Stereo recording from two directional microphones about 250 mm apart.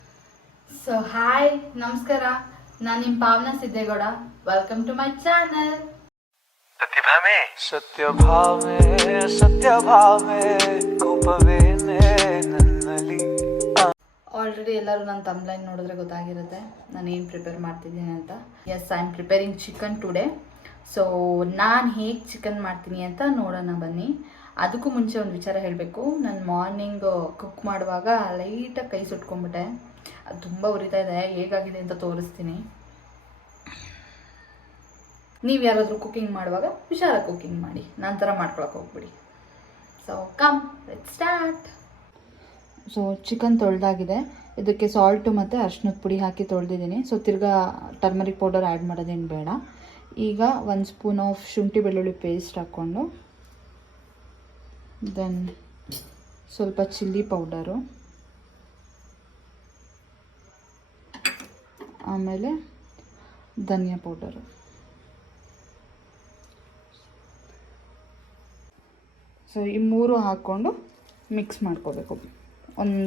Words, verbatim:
So hi ನಮಸ್ಕಾರ, ನಾನು ನಿಮ್ಮ ಪಾವನ Siddegowda. Welcome to my channel. Satyabhama Satyabhama Satyabhama ಕೋಪವೇನೆ ನನ್ನಲ್ಲಿ. ಆಲ್ರೆಡಿ ಎಲ್ಲರೂ ನನ್ನ ತಮ್ಲೈನ್ ನೋಡಿದ್ರೆ ಗೊತ್ತಾಗಿರುತ್ತೆ ನಾನು ಏನು ಪ್ರಿಪೇರ್ ಮಾಡ್ತಿದ್ದೀನಿ ಅಂತ. S, I am preparing chicken today. So ನಾನು ಹೇಗೆ ಚಿಕನ್ ಮಾಡ್ತೀನಿ ಅಂತ ನೋಡೋಣ ಬನ್ನಿ. ಅದಕ್ಕೂ ಮುಂಚೆ ಒಂದು ವಿಚಾರ ಹೇಳಬೇಕು. ನಾನು ಮಾರ್ನಿಂಗ್ ಕುಕ್ ಮಾಡುವಾಗ ಲೈಟಾಗಿ ಕೈ ಸುಟ್ಕೊಂಡ್ಬಿಟ್ಟೆ. ಅದು ತುಂಬ ಉರಿತಾ ಇದೆ. ಹೇಗಾಗಿದೆ ಅಂತ ತೋರಿಸ್ತೀನಿ. ನೀವು ಯಾರಾದರೂ ಕುಕ್ಕಿಂಗ್ ಮಾಡುವಾಗ ಹುಷಾರಾಗಿ ಕುಕ್ಕಿಂಗ್ ಮಾಡಿ, ನಂತರ ಮಾಡ್ಕೊಳಕ್ಕೆ ಹೋಗ್ಬಿಡಿ. So come let's start. So chicken ತೊಳೆದಾಗಿದೆ. ಇದಕ್ಕೆ ಸಾಲ್ಟು ಮತ್ತು ಅರಿಶಿನದ ಪುಡಿ ಹಾಕಿ ತೊಳೆದಿದ್ದೀನಿ. ಸೊ ತಿರ್ಗಾ ಟರ್ಮರಿಕ್ ಪೌಡರ್ ಆ್ಯಡ್ ಮಾಡೋದೇನು ಬೇಡ. ಈಗ ಒಂದು ಸ್ಪೂನ್ ಆಫ್ ಶುಂಠಿ ಬೆಳ್ಳುಳ್ಳಿ ಪೇಸ್ಟ್ ಹಾಕ್ಕೊಂಡು, ದೆನ್ ಸ್ವಲ್ಪ ಚಿಲ್ಲಿ ಪೌಡರು, ಆಮೇಲೆ ಧನಿಯಾ ಪೌಡರು. ಸೊ ಈ ಮೂರು ಹಾಕ್ಕೊಂಡು ಮಿಕ್ಸ್ ಮಾಡ್ಕೋಬೇಕು. ಒಂದು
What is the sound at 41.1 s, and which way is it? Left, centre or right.
A woman's voice, centre.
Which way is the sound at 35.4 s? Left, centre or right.
Centre.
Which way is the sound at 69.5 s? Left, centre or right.
Left.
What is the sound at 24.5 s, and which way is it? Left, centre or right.
A woman's voice, centre.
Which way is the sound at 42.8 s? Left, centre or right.
Centre.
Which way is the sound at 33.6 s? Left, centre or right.
Centre.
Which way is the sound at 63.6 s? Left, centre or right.
Centre.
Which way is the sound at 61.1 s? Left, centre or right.
Centre.